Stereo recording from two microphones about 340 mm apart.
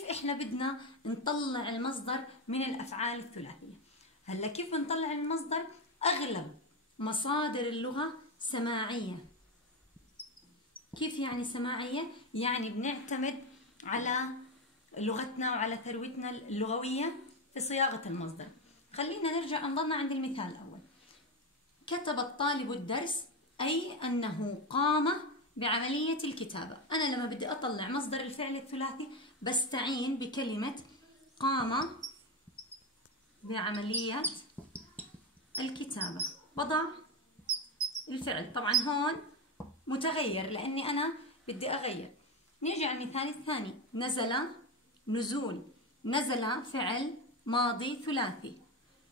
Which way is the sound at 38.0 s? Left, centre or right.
Centre.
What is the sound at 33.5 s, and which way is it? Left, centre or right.
A woman's voice, centre.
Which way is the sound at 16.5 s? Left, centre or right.
Centre.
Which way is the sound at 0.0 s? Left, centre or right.
Centre.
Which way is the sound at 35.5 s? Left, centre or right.
Centre.